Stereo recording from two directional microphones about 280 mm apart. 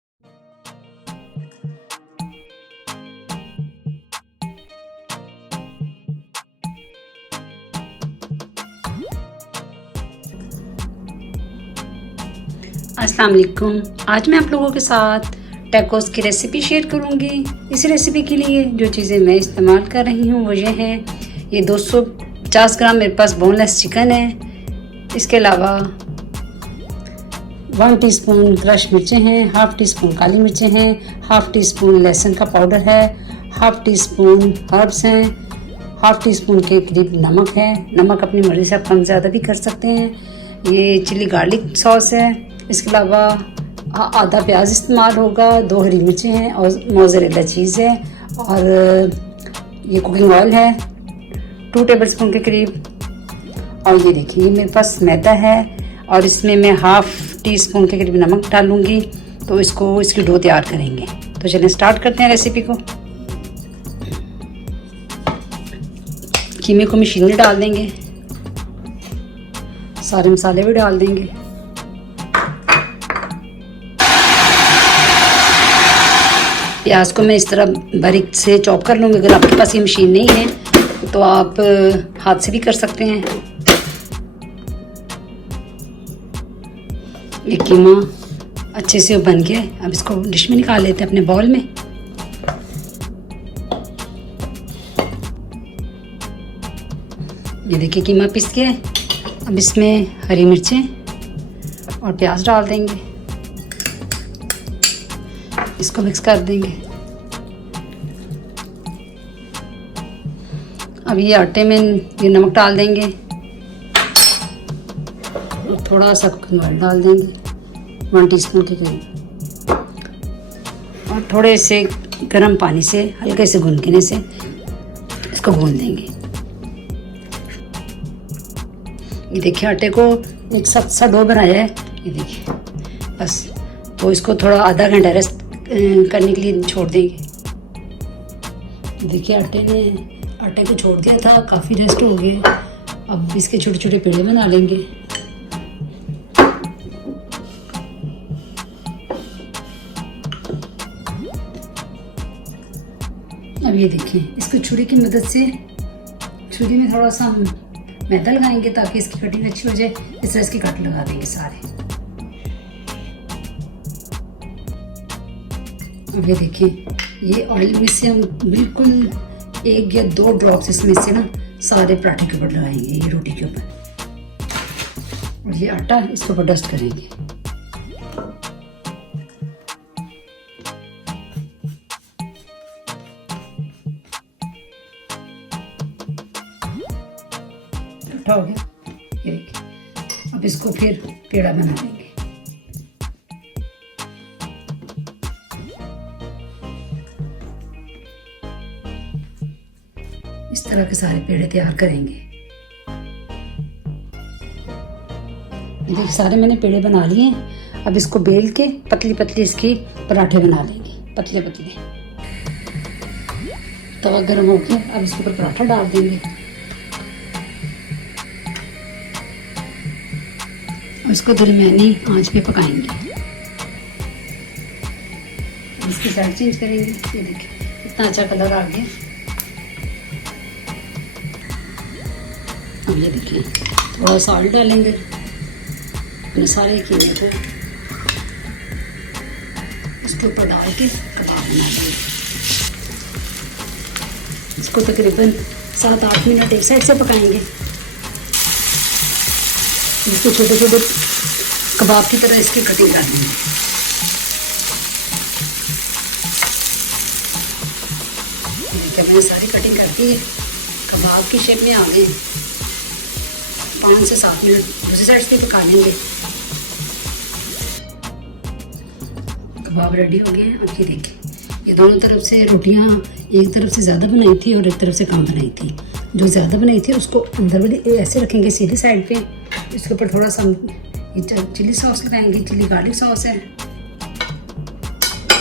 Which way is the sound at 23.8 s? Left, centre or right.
Centre.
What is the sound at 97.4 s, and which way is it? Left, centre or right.
Speech, centre.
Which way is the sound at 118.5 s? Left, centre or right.
Centre.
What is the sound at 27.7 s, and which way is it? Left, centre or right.
A woman's voice, centre.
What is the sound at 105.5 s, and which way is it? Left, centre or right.
Speech, centre.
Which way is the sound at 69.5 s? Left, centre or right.
Centre.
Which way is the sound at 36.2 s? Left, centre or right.
Centre.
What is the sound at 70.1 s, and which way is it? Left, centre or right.
A woman's voice, centre.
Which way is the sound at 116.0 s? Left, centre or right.
Centre.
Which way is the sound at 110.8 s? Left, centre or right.
Centre.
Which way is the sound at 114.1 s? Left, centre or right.
Centre.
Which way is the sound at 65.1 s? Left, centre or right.
Centre.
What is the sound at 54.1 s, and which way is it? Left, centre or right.
A woman's voice, centre.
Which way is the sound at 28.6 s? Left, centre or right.
Centre.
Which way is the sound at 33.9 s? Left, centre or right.
Centre.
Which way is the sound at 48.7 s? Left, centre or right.
Centre.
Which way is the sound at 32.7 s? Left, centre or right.
Centre.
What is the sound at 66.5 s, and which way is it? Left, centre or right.
A woman's voice, centre.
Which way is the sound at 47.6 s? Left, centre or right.
Centre.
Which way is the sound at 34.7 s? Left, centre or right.
Centre.